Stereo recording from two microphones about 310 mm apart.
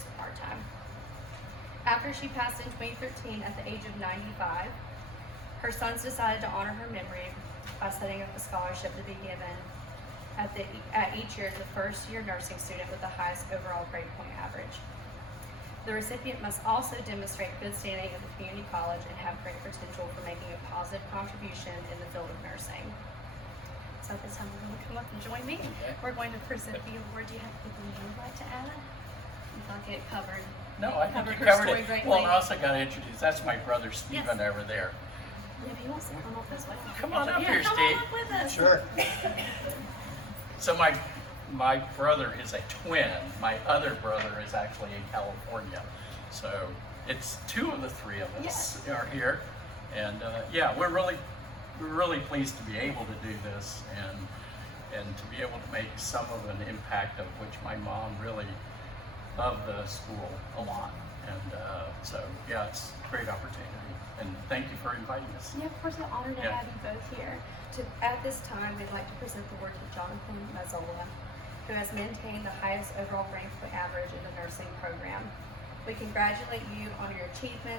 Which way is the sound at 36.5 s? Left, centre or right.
Centre.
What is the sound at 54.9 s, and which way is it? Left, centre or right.
A man's voice, centre.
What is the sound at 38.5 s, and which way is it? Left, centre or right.
A woman's voice, centre.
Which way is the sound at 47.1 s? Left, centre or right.
Centre.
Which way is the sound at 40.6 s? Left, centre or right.
Centre.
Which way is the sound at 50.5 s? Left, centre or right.
Centre.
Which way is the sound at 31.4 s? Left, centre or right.
Centre.